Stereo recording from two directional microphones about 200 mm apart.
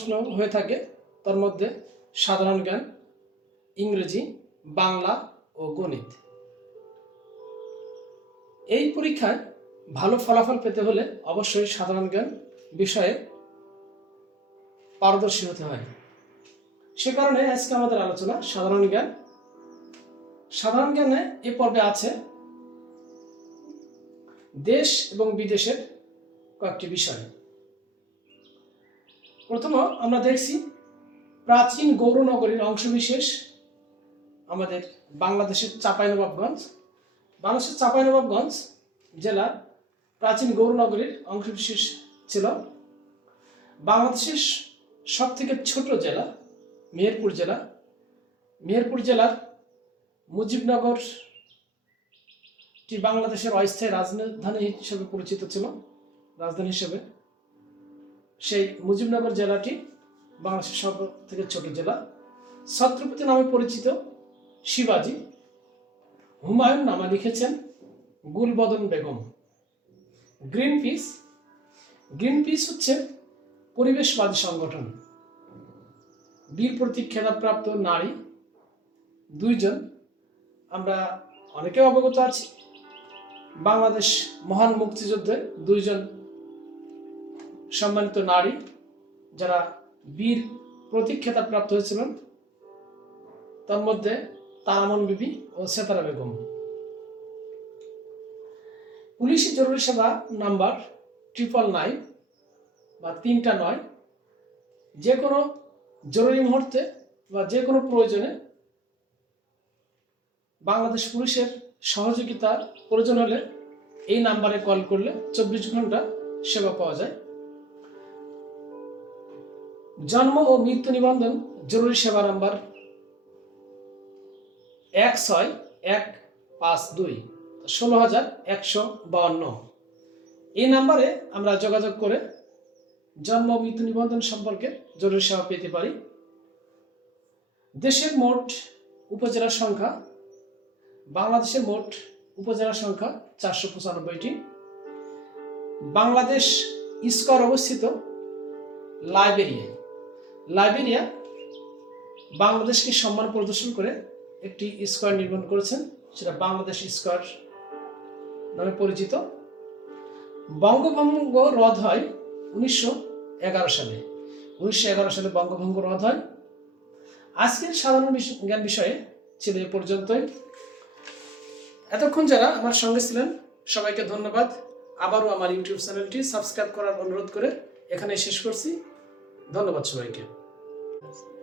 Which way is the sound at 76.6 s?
35° right (ahead or behind).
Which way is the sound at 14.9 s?
30° right (ahead or behind).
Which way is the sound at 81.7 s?
35° right (ahead or behind).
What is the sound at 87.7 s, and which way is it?
A man's voice, 35° right (ahead or behind).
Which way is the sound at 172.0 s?
5° right (ahead or behind).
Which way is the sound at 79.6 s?
40° right (ahead or behind).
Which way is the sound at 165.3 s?
35° right (ahead or behind).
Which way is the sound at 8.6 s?
35° right (ahead or behind).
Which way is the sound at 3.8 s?
35° right (ahead or behind).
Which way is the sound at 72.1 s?
30° right (ahead or behind).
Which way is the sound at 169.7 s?
35° right (ahead or behind).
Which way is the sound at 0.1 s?
30° right (ahead or behind).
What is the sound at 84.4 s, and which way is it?
A man's voice, 35° right (ahead or behind).